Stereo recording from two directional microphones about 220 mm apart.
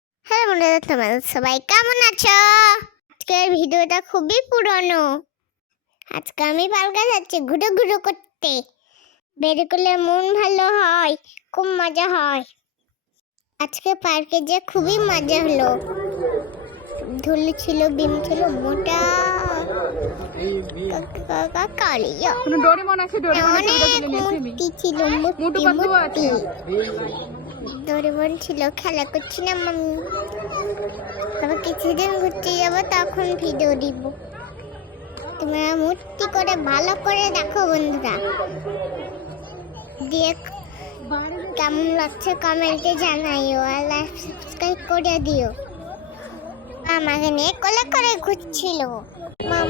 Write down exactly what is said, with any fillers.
Hello বন্ধুরা, তোমরা সবাই কেমন আছো? আজকের ভিডিওটা খুবই পুরনো। আজকে আমি পালকা যাচ্ছি ঘুরে ঘুরে করতে। বের করলে মন ভালো হয়, খুব মজা হয়। আজকে পার্কে যে খুবই মজা হলো। ধুলি ছিল, বিম ছিল, মোটা কাকালিয়া মূর্তি ছিল, মূর্তি ডোরেমন ছিল। খেলা করছি না মাম্মি। আবার কিছুদিন ঘুরতে যাবো, তখন ভিডিও দিব। তোমরা মূর্তি করে ভালো করে দেখো বন্ধুরা। দেখ কেমন লাগছে কমেন্টে জানাইও, আর লাইক সাবস্ক্রাইব করে দিও। আমাকে নিয়ে কোলে করে ঘুরছিল।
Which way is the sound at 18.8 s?
30° left (ahead or behind).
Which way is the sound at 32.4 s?
50° left (ahead or behind).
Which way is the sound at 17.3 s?
35° left (ahead or behind).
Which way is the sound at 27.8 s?
45° left (ahead or behind).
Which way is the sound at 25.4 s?
35° left (ahead or behind).